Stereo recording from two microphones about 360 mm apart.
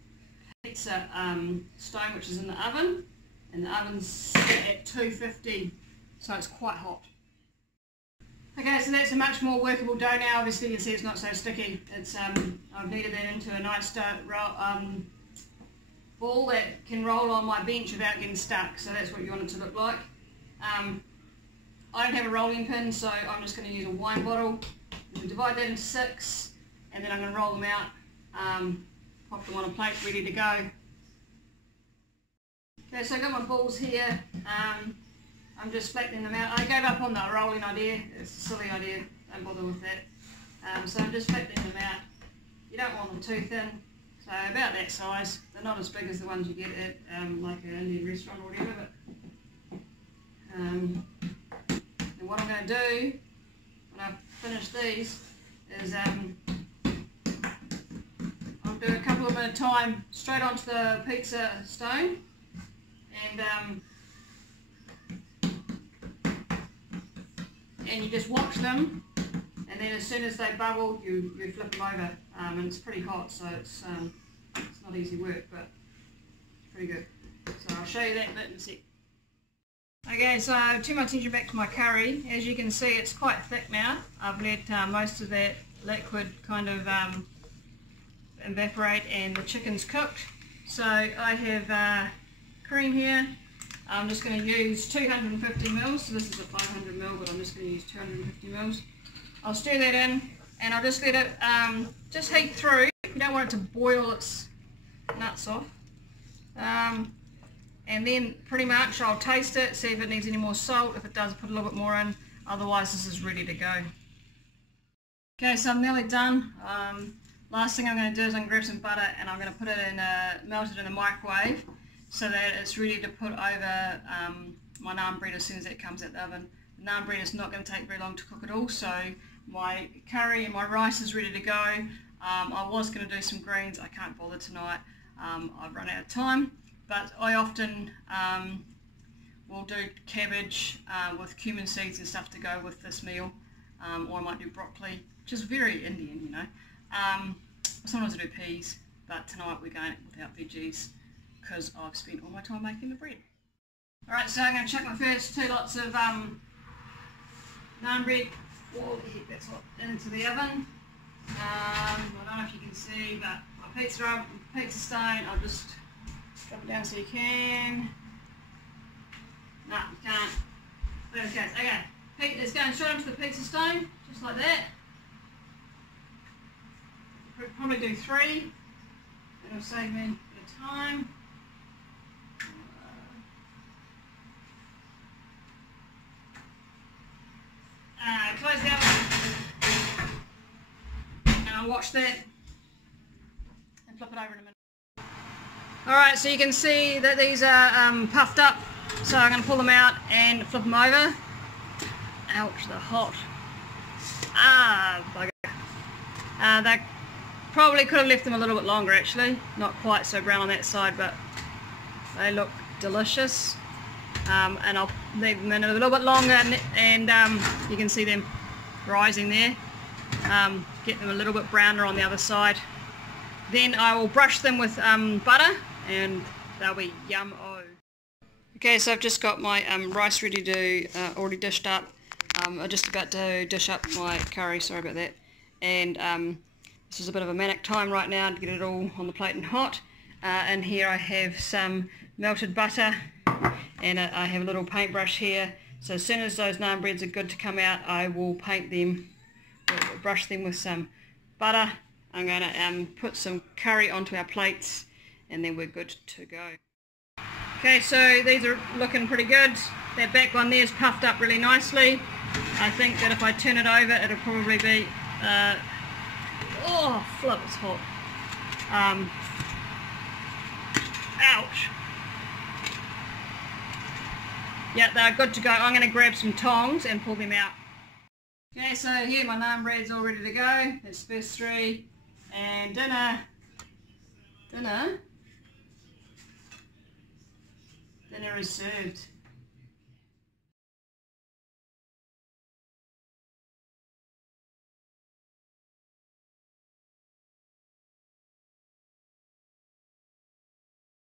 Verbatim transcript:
pizza um, stone, which is in the oven, and the oven's set at two fifty, so it's quite hot. Okay, so that's a much more workable dough now. Obviously you can see it's not so sticky. It's um, I've kneaded that into a nice dough, roll, um, ball that can roll on my bench without getting stuck, so that's what you want it to look like. Um, I don't have a rolling pin, so I'm just going to use a wine bottle. I'm going to divide that into six, and then I'm going to roll them out, um, pop them on a plate, ready to go. Okay, so I've got my balls here. Um, I'm just flattening them out. I gave up on the rolling idea. It's a silly idea. Don't bother with that. Um, so I'm just flattening them out. You don't want them too thin. So about that size. They're not as big as the ones you get at um, like an Indian restaurant or whatever. But, um, and what I'm going to do when I finish these is um, I'll do a couple of them at a time straight onto the pizza stone. And um, and you just watch them, and then as soon as they bubble, you, you flip them over. Um, and it's pretty hot, so it's um, it's not easy work, but it's pretty good. So I'll show you that bit in a sec. Okay, so I'll turn my attention back to my curry. As you can see, it's quite thick now. I've let uh, most of that liquid kind of um, evaporate, and the chicken's cooked. So I have uh, cream here. I'm just going to use two hundred fifty mils, so this is a five hundred mil, but I'm just going to use two hundred fifty mils. I'll stir that in, and I'll just let it um, just heat through. You don't want it to boil its nuts off. Um, and then pretty much I'll taste it, see if it needs any more salt. If it does, put a little bit more in. Otherwise this is ready to go. Okay, so I'm nearly done. Um, last thing I'm going to do is I'm going to grab some butter, and I'm going to put it in a, melt it in a microwave, so that it's ready to put over um, my naan bread as soon as it comes out the oven. The naan bread is not going to take very long to cook at all, so my curry and my rice is ready to go. Um, I was going to do some greens. I can't bother tonight. Um, I've run out of time, but I often um, will do cabbage uh, with cumin seeds and stuff to go with this meal, um, or I might do broccoli, which is very Indian, you know. Um, sometimes I do peas, but tonight we're going without veggies, because I've spent all my time making the bread. Alright, so I'm going to chuck my first two lots of um, naan bread, or that's what, into the oven. Um, I don't know if you can see, but my pizza oven, pizza stone, I'll just drop it down so you can. No, you can't. There it goes. Okay, it's going straight onto the pizza stone, just like that. Probably do three. It'll save me a bit of time. Uh, close the oven. And I'll watch that and flip it over in a minute. Alright, so you can see that these are um, puffed up. So I'm going to pull them out and flip them over. Ouch, they're hot. Ah, bugger. Uh, they probably could have left them a little bit longer actually. Not quite so brown on that side, but they look delicious. Um, and I'll leave them in a little bit longer, and, and um, you can see them rising there. Um, get them a little bit browner on the other side. Then I will brush them with um, butter, and they'll be yum-o. Okay, so I've just got my um, rice ready to, uh, already dished up. Um, I'm just about to dish up my curry, sorry about that. And um, this is a bit of a manic time right now to get it all on the plate and hot. Uh, and here I have some melted butter, and uh, I have a little paintbrush here. So as soon as those naan breads are good to come out, I will paint them, brush them with some butter. I'm going to um, put some curry onto our plates, and then we're good to go. Okay, so these are looking pretty good. That back one there is puffed up really nicely. I think that if I turn it over, it'll probably be, uh, oh, flip, it's hot. Um, ouch. Yeah, they're good to go. I'm going to grab some tongs and pull them out. Okay, so here my naan bread's all ready to go. That's the first three. And dinner. Dinner. Dinner is served.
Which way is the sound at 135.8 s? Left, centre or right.
Centre.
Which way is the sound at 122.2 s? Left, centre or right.
Centre.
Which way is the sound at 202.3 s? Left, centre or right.
Centre.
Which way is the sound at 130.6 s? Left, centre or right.
Centre.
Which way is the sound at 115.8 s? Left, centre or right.
Centre.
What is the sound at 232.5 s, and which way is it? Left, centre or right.
Speech, centre.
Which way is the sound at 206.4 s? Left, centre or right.
Centre.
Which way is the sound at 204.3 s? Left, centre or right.
Centre.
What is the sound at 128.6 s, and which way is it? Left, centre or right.
Speech, centre.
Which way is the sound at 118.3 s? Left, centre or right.
Centre.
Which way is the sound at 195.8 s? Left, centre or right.
Centre.